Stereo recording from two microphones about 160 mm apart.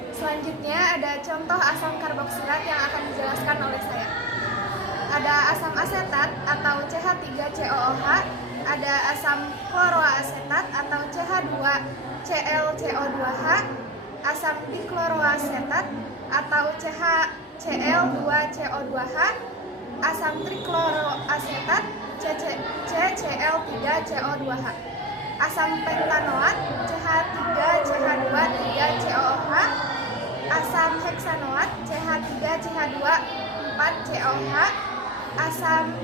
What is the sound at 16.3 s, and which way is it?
A woman's voice, 20° right (ahead or behind).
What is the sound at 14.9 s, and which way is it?
A woman's voice, 15° right (ahead or behind).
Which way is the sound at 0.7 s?
20° right (ahead or behind).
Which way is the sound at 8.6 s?
20° right (ahead or behind).